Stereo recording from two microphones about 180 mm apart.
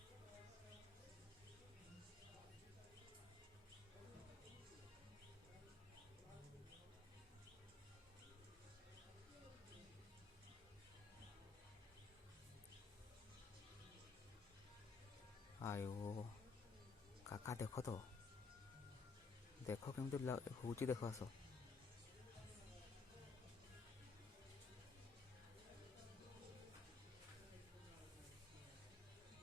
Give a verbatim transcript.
आयो काका देख तो देख केमती हूँ देख आस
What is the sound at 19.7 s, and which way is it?
Speech, 15° left (ahead or behind).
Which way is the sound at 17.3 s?
15° left (ahead or behind).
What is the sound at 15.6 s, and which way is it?
Speech, 15° left (ahead or behind).